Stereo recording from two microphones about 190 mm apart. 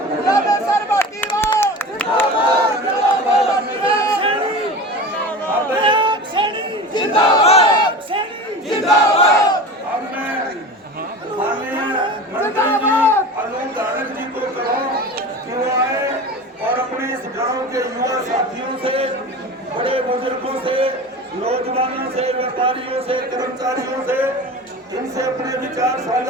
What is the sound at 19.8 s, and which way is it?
A man's voice, 30° right (ahead or behind).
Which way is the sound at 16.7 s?
10° right (ahead or behind).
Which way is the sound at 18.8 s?
30° right (ahead or behind).